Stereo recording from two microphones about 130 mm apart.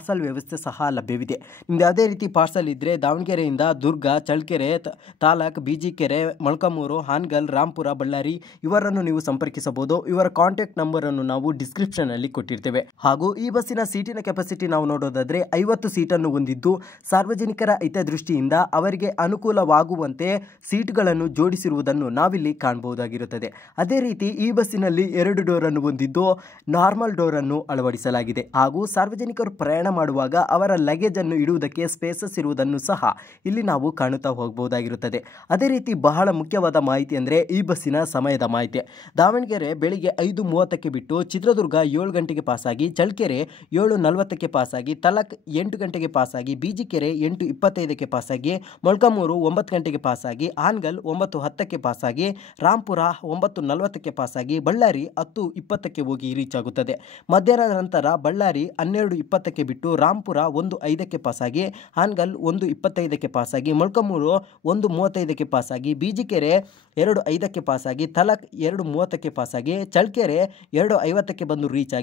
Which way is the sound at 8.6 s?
20° left (ahead or behind).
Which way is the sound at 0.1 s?
15° left (ahead or behind).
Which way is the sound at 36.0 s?
15° left (ahead or behind).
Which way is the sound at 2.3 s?
45° left (ahead or behind).